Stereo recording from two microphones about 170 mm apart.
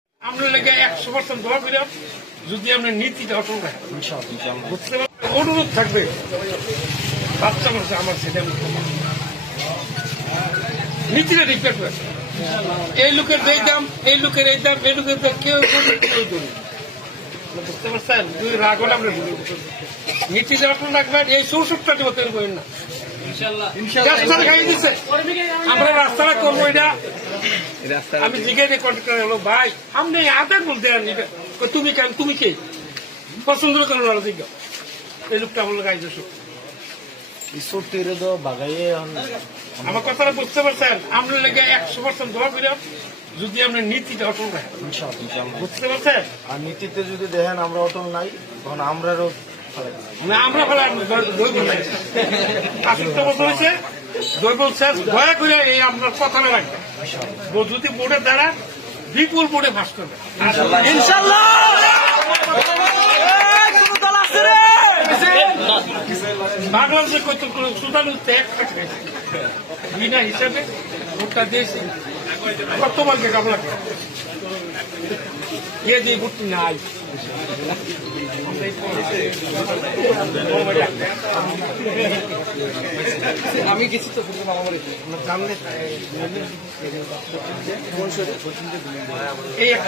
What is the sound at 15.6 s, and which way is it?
Speech, 20° left (ahead or behind).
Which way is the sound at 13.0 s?
25° right (ahead or behind).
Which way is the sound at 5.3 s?
15° right (ahead or behind).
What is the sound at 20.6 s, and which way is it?
A man's voice, 20° right (ahead or behind).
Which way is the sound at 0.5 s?
25° right (ahead or behind).